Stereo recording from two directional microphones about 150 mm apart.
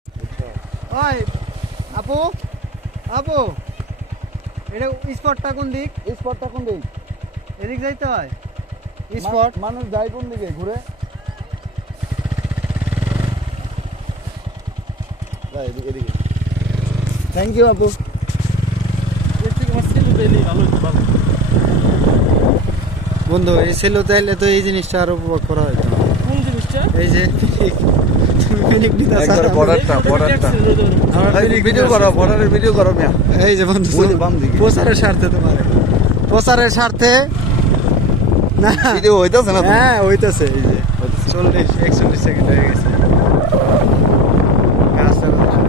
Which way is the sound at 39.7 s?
30° right (ahead or behind).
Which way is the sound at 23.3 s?
40° right (ahead or behind).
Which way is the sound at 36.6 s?
25° right (ahead or behind).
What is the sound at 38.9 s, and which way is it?
Speech, centre (ahead or behind).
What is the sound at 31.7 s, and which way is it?
Speech, 10° left (ahead or behind).